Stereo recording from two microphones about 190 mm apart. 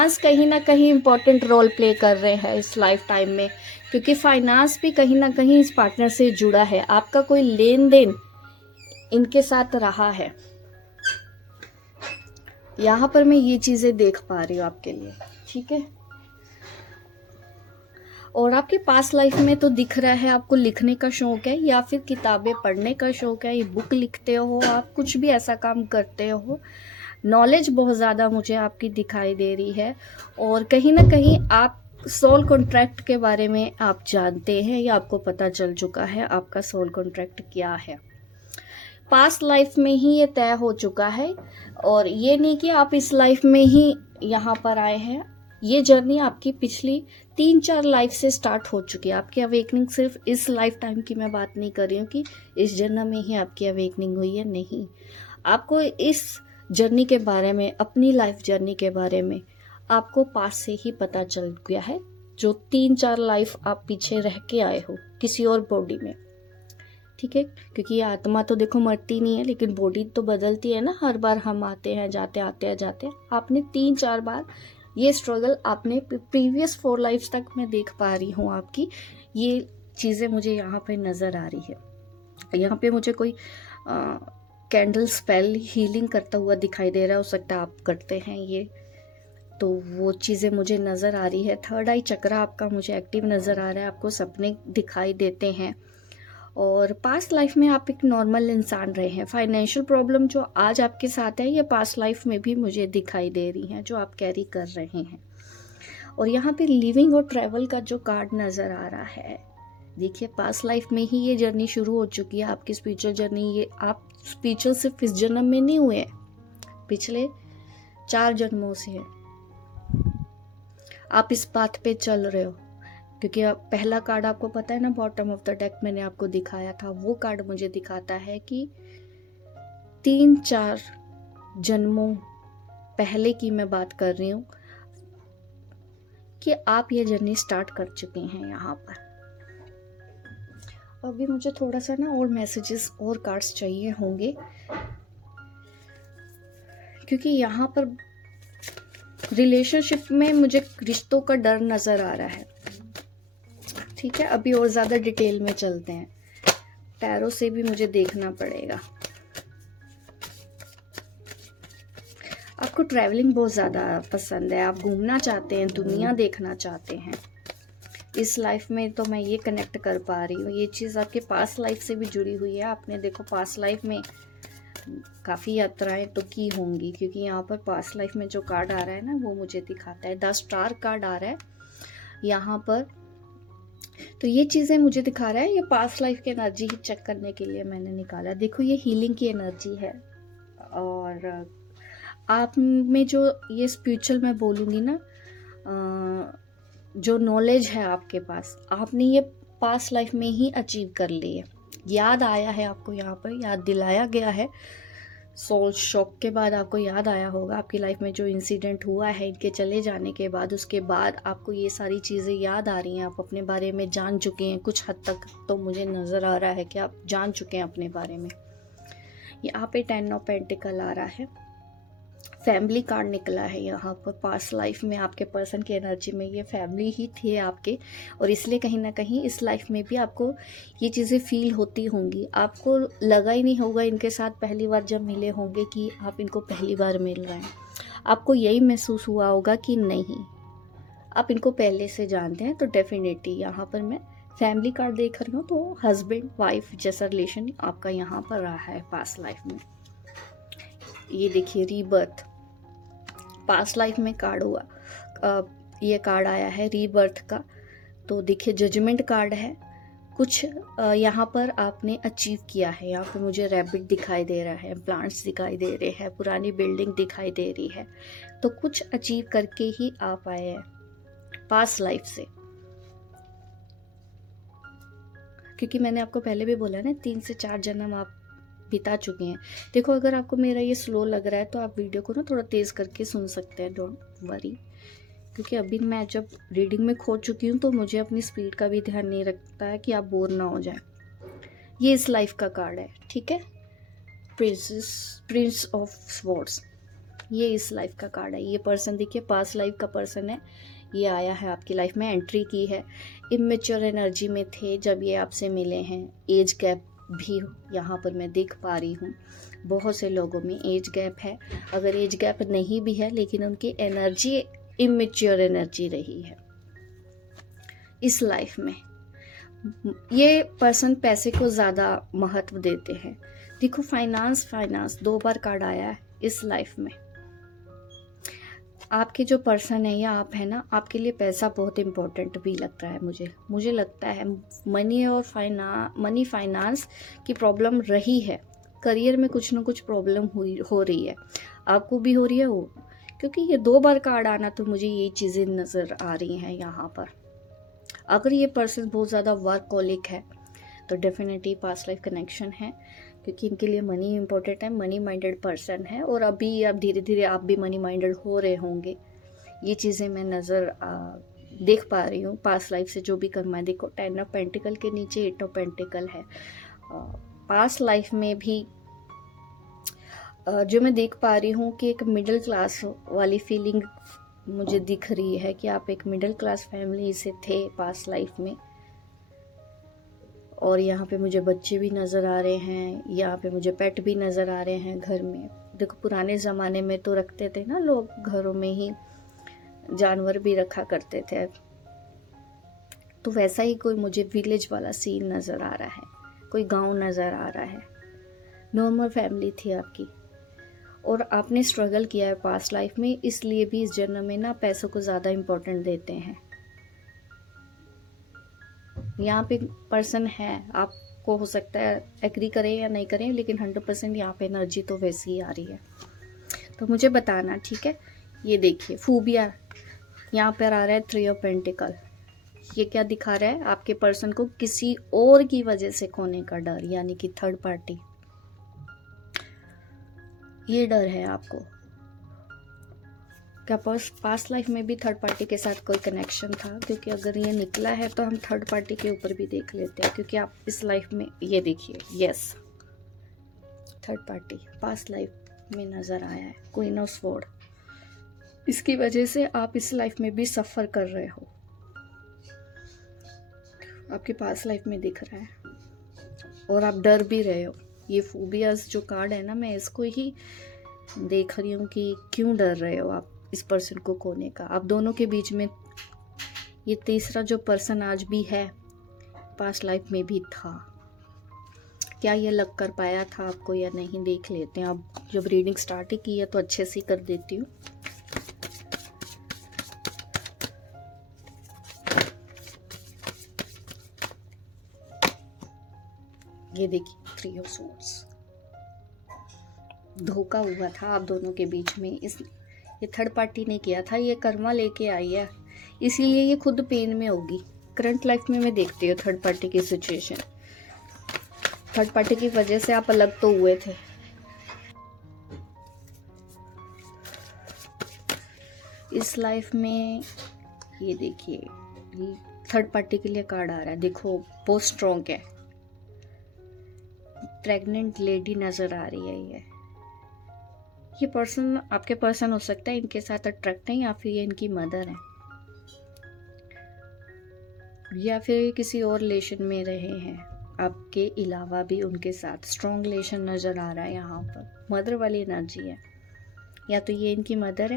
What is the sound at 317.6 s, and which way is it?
Speech, 50° left (ahead or behind).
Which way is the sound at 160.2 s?
45° left (ahead or behind).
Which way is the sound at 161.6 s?
50° left (ahead or behind).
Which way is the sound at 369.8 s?
45° left (ahead or behind).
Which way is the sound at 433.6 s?
45° left (ahead or behind).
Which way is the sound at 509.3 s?
55° left (ahead or behind).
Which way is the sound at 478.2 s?
45° left (ahead or behind).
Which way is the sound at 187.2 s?
50° left (ahead or behind).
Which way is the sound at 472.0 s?
50° left (ahead or behind).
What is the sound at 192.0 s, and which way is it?
Speech, 50° left (ahead or behind).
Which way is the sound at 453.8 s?
50° left (ahead or behind).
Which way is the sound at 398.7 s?
45° left (ahead or behind).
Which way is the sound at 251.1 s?
45° left (ahead or behind).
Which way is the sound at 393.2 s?
45° left (ahead or behind).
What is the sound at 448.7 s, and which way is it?
Speech, 50° left (ahead or behind).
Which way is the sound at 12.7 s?
35° left (ahead or behind).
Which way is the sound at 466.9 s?
50° left (ahead or behind).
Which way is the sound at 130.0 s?
45° left (ahead or behind).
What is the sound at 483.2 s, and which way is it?
Shuffling cards, 50° left (ahead or behind).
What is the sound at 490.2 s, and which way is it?
Speech, 60° left (ahead or behind).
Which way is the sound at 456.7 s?
55° left (ahead or behind).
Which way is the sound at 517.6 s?
55° left (ahead or behind).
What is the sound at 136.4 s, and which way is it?
A woman's voice, 45° left (ahead or behind).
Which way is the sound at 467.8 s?
50° left (ahead or behind).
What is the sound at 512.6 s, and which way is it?
A woman's voice, 55° left (ahead or behind).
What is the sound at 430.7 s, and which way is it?
Speech, 60° left (ahead or behind).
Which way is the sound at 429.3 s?
65° left (ahead or behind).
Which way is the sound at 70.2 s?
30° left (ahead or behind).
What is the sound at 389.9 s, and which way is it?
A woman's voice, 45° left (ahead or behind).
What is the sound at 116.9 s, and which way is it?
A woman's voice, 40° left (ahead or behind).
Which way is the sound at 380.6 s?
45° left (ahead or behind).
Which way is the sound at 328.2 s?
45° left (ahead or behind).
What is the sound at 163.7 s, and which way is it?
Speech, 50° left (ahead or behind).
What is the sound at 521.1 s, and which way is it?
Speech, 60° left (ahead or behind).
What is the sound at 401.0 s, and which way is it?
Speech, 45° left (ahead or behind).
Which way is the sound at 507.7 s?
45° left (ahead or behind).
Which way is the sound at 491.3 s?
60° left (ahead or behind).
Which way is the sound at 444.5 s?
50° left (ahead or behind).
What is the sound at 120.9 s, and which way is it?
A woman's voice, 45° left (ahead or behind).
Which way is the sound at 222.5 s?
50° left (ahead or behind).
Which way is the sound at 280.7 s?
40° left (ahead or behind).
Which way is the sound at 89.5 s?
55° left (ahead or behind).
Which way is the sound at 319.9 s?
45° left (ahead or behind).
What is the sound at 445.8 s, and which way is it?
Speech, 55° left (ahead or behind).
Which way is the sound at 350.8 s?
45° left (ahead or behind).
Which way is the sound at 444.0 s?
35° left (ahead or behind).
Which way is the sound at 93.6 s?
45° left (ahead or behind).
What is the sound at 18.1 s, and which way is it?
Speech, 30° left (ahead or behind).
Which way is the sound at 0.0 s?
35° left (ahead or behind).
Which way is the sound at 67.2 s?
35° left (ahead or behind).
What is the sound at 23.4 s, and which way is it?
A woman's voice, 45° left (ahead or behind).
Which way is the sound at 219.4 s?
50° left (ahead or behind).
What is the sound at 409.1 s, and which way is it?
Speech, 40° left (ahead or behind).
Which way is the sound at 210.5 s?
45° left (ahead or behind).